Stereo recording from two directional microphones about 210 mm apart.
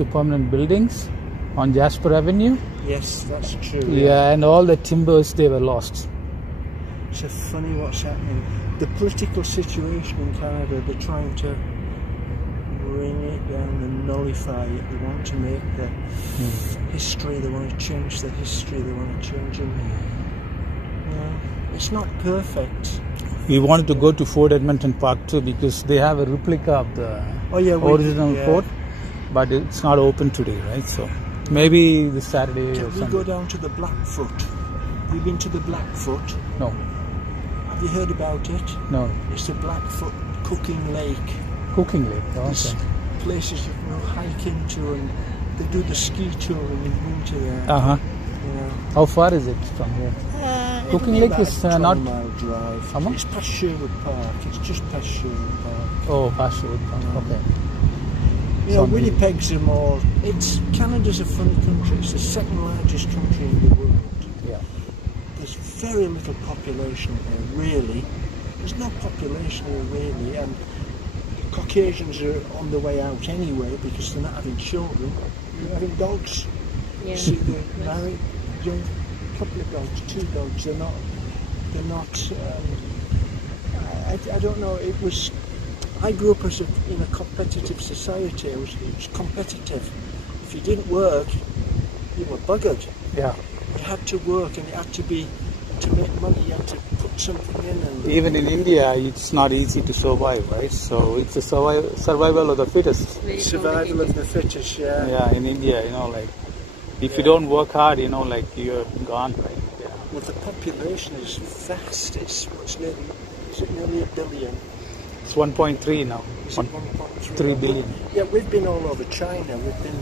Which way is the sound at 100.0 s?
15° right (ahead or behind).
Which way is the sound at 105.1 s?
10° right (ahead or behind).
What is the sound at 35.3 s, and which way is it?
Speech, 30° right (ahead or behind).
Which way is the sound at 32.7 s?
30° right (ahead or behind).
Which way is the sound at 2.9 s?
35° right (ahead or behind).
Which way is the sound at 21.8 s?
30° right (ahead or behind).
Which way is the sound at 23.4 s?
10° right (ahead or behind).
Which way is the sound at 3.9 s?
20° right (ahead or behind).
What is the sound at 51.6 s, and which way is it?
Speech, 20° right (ahead or behind).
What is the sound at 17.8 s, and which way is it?
Speech, 30° right (ahead or behind).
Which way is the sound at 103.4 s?
40° right (ahead or behind).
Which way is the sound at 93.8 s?
25° right (ahead or behind).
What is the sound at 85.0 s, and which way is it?
Speech, 30° right (ahead or behind).